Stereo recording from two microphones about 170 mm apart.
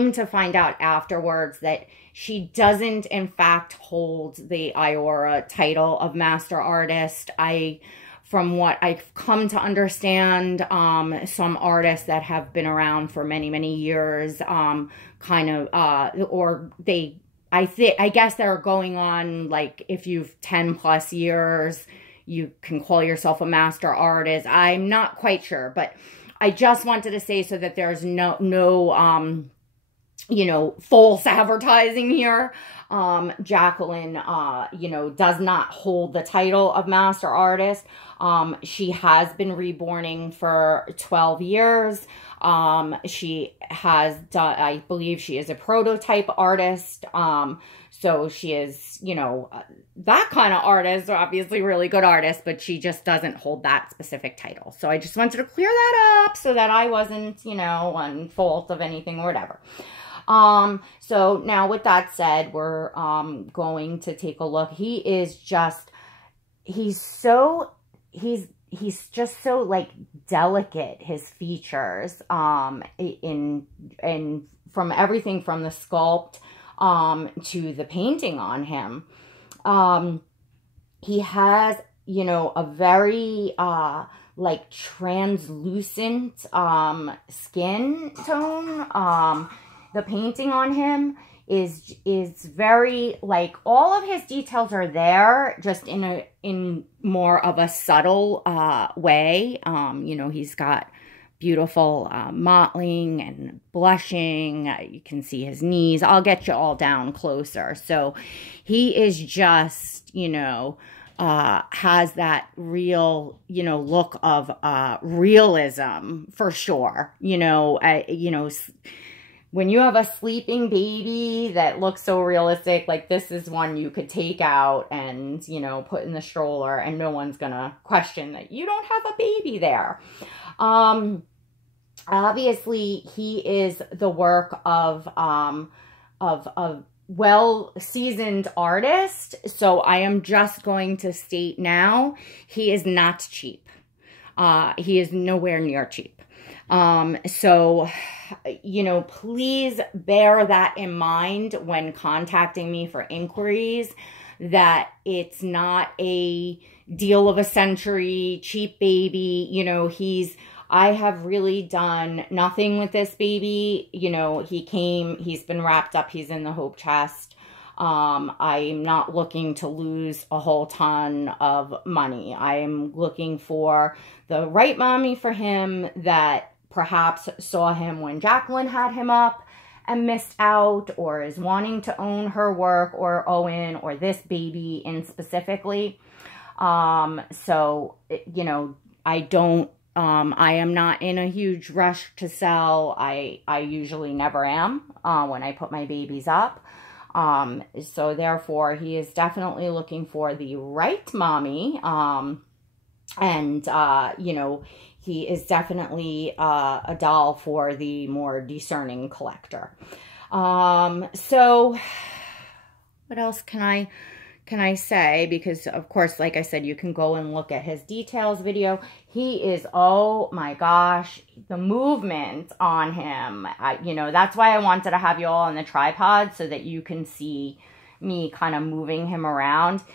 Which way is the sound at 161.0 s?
40° left (ahead or behind).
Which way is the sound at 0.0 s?
50° left (ahead or behind).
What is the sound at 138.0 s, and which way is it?
Speech, 15° left (ahead or behind).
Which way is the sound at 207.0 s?
35° left (ahead or behind).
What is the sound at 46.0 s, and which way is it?
Speech, 35° left (ahead or behind).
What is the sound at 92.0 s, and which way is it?
Speech, 15° left (ahead or behind).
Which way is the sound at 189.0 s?
35° left (ahead or behind).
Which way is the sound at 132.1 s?
25° left (ahead or behind).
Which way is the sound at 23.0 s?
55° left (ahead or behind).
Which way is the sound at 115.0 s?
55° left (ahead or behind).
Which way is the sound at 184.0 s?
10° left (ahead or behind).